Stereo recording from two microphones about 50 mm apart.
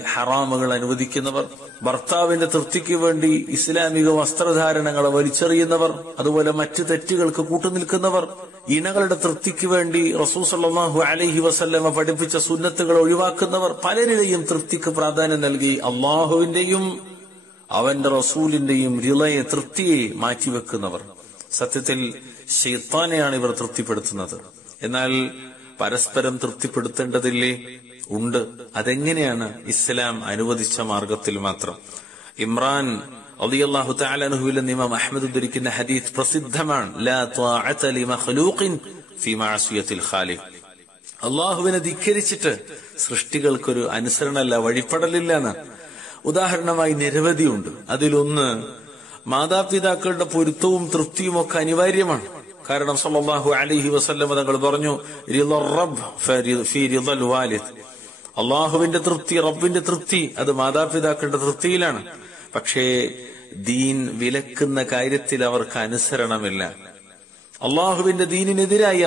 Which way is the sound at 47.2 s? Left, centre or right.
Right.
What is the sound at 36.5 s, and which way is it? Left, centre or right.
A man's voice, centre.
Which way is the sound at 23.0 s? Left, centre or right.
Right.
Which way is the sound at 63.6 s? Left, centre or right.
Centre.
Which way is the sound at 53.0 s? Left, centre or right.
Right.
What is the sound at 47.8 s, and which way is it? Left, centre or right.
A man's voice, right.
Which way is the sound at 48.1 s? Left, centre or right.
Centre.